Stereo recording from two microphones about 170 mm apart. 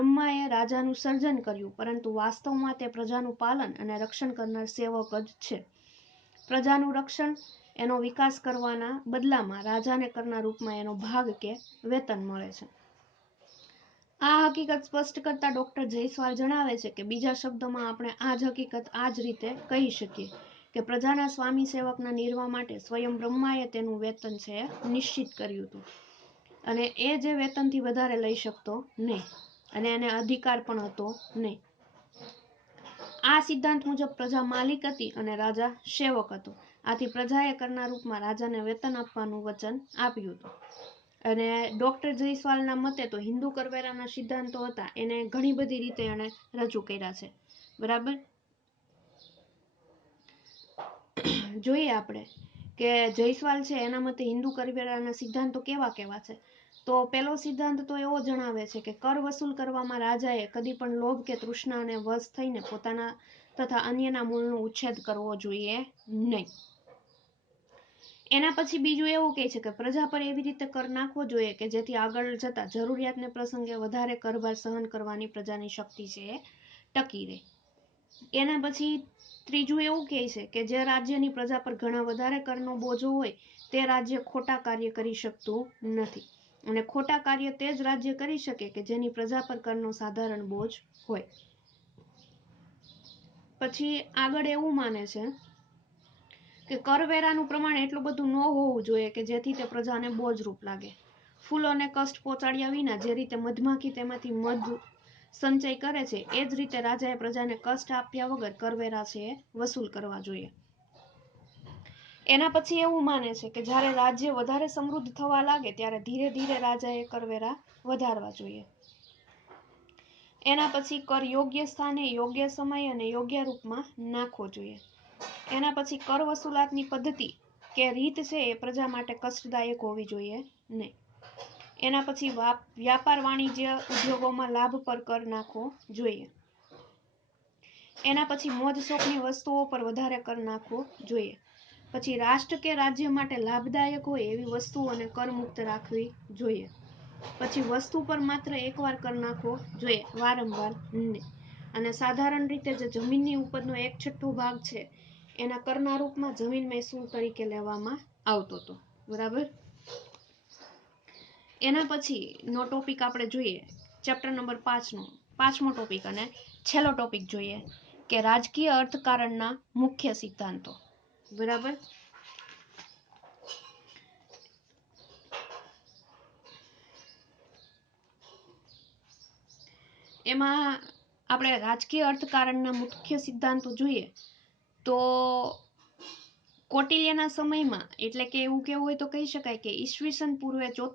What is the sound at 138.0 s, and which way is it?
A woman's voice, 40° left (ahead or behind).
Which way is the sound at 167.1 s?
40° left (ahead or behind).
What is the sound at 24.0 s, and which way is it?
A woman's voice, 45° left (ahead or behind).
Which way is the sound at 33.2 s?
50° left (ahead or behind).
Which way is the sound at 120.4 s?
40° left (ahead or behind).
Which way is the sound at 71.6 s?
45° left (ahead or behind).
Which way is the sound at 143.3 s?
45° left (ahead or behind).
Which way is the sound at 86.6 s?
45° left (ahead or behind).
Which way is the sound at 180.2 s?
45° left (ahead or behind).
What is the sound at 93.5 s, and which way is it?
Speech, 45° left (ahead or behind).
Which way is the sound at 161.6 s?
45° left (ahead or behind).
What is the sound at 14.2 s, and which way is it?
A woman's voice, 45° left (ahead or behind).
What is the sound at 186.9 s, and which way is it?
A woman's voice, 45° left (ahead or behind).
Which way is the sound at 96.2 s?
45° left (ahead or behind).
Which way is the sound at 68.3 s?
45° left (ahead or behind).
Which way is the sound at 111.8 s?
40° left (ahead or behind).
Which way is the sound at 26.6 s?
45° left (ahead or behind).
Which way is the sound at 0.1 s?
45° left (ahead or behind).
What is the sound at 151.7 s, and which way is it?
A woman's voice, 50° left (ahead or behind).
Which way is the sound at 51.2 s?
45° left (ahead or behind).